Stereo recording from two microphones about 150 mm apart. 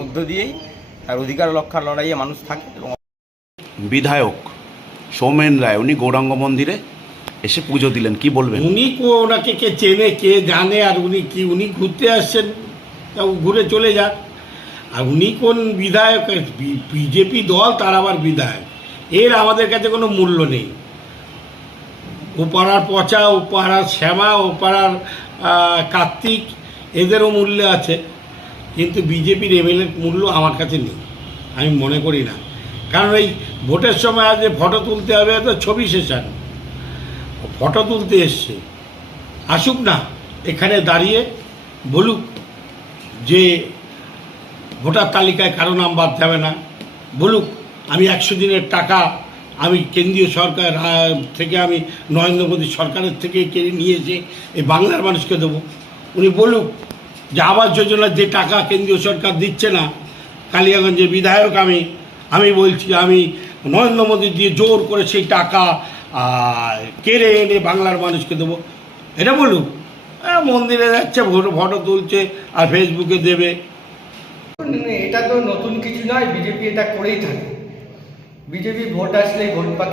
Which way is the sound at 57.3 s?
10° left (ahead or behind).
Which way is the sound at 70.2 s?
15° left (ahead or behind).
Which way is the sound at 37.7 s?
10° left (ahead or behind).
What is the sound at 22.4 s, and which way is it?
A man's voice, 10° left (ahead or behind).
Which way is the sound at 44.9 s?
10° left (ahead or behind).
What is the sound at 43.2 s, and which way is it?
A man's voice, 15° left (ahead or behind).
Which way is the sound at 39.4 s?
15° left (ahead or behind).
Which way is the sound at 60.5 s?
15° left (ahead or behind).